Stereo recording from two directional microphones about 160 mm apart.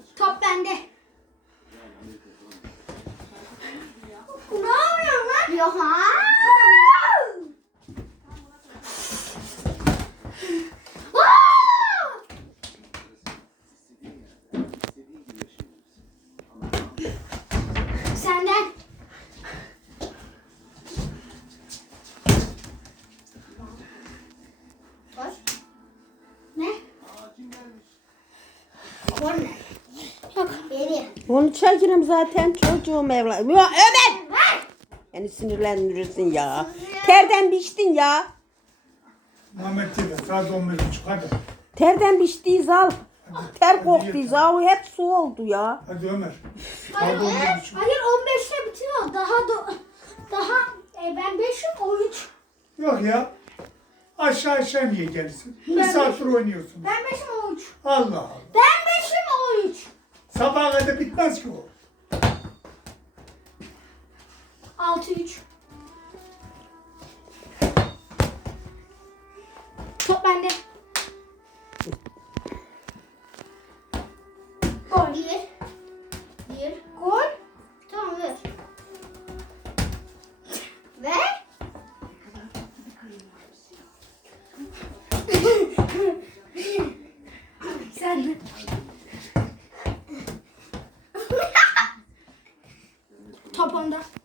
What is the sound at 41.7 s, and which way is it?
Speech, 5° right (ahead or behind).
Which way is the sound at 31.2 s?
10° left (ahead or behind).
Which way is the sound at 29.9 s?
40° left (ahead or behind).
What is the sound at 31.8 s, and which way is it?
A woman's voice, 10° left (ahead or behind).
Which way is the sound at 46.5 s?
15° right (ahead or behind).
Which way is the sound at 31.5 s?
5° right (ahead or behind).